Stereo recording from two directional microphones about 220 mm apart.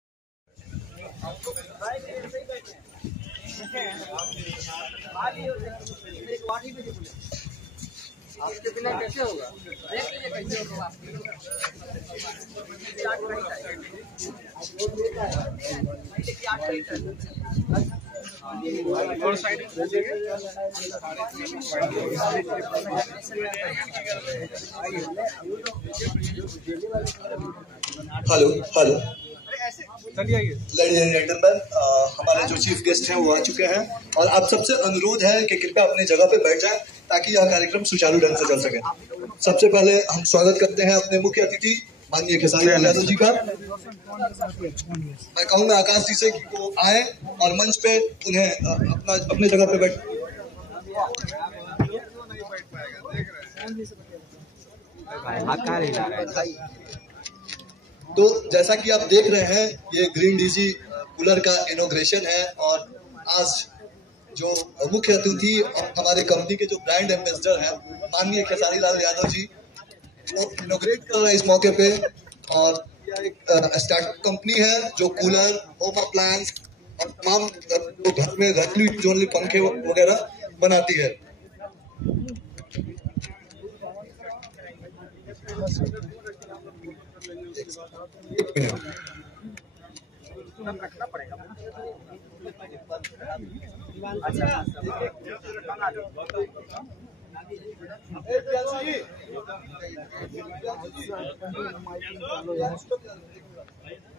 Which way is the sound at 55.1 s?
10° left (ahead or behind).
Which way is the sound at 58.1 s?
55° right (ahead or behind).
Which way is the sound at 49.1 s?
30° right (ahead or behind).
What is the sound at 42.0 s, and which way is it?
A man's voice, 25° right (ahead or behind).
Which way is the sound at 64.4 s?
55° right (ahead or behind).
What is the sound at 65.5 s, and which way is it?
Speech, 50° right (ahead or behind).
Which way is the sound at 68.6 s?
55° right (ahead or behind).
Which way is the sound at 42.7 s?
15° right (ahead or behind).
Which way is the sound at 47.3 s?
45° right (ahead or behind).